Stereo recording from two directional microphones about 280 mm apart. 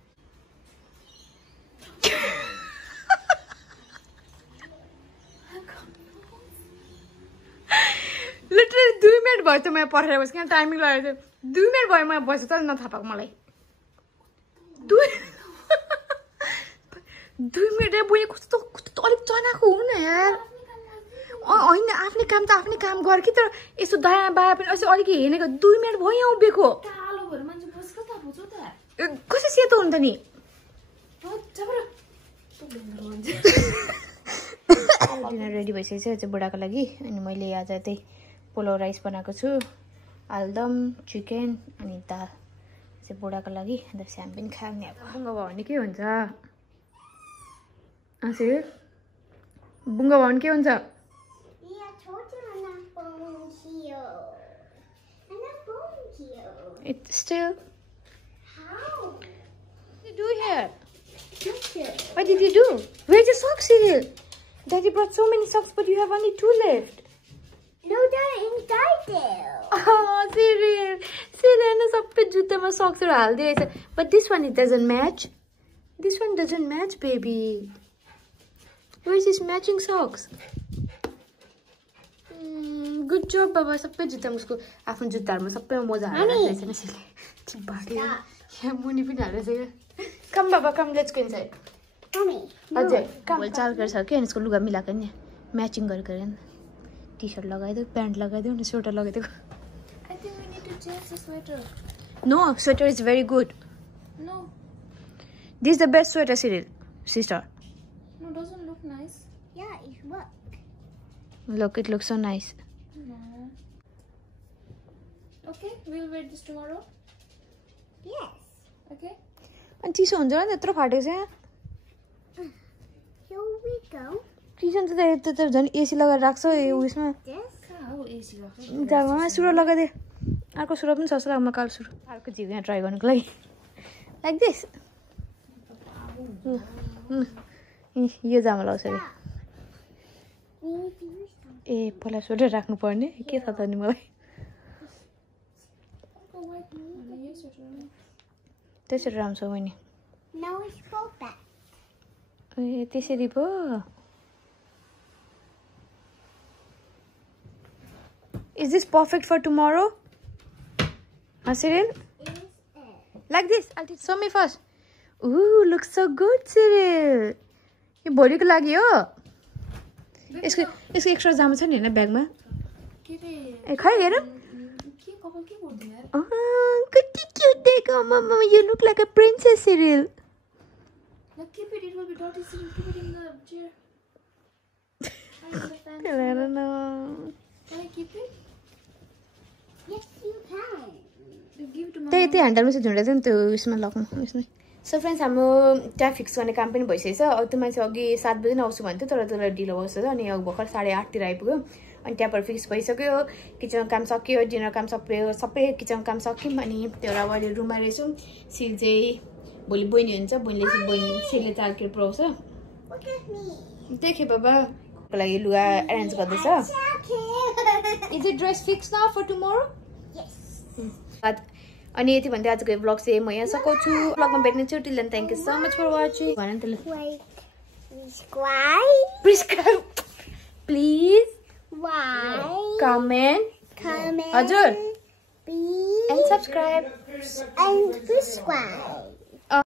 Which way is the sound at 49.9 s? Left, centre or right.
Centre.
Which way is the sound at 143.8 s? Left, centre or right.
Centre.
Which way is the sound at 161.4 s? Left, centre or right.
Centre.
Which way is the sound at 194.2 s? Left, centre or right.
Right.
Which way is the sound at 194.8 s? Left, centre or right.
Centre.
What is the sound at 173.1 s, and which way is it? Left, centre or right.
Speech, centre.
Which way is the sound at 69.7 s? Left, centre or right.
Centre.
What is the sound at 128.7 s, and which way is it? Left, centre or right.
A woman's voice, centre.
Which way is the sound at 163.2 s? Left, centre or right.
Centre.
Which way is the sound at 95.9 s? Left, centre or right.
Centre.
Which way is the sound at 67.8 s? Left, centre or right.
Right.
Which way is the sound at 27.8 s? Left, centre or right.
Centre.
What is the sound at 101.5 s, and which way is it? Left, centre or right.
Speech, centre.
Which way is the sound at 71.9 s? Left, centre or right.
Centre.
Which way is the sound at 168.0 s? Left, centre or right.
Centre.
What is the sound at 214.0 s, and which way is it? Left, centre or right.
A child's voice, left.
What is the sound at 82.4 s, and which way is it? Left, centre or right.
A woman's voice, centre.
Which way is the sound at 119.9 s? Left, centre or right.
Centre.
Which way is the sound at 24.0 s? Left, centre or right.
Centre.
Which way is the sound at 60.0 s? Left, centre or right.
Centre.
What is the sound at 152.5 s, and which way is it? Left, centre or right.
Speech, centre.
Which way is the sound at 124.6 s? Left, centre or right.
Centre.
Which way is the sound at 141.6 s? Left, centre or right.
Centre.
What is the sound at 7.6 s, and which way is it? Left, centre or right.
Speech, centre.